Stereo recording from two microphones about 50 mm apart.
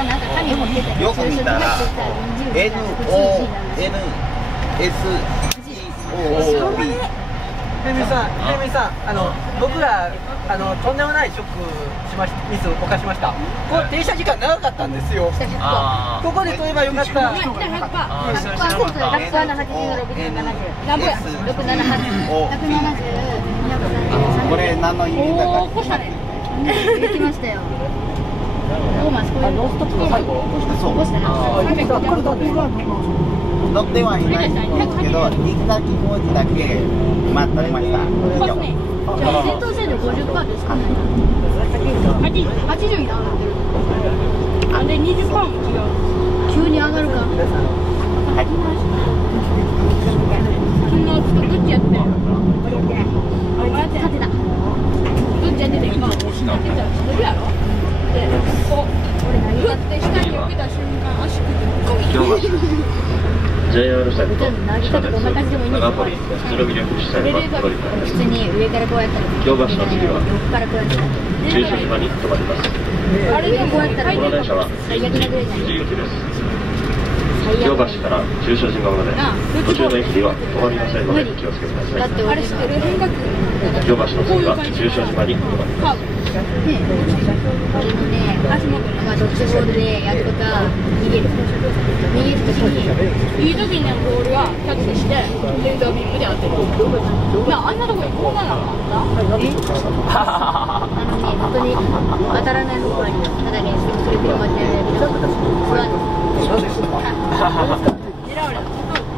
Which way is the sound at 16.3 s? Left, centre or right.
Centre.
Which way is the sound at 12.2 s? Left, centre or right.
Right.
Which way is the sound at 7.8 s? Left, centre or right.
Centre.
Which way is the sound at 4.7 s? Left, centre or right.
Centre.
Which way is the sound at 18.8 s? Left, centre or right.
Right.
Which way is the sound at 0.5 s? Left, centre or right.
Centre.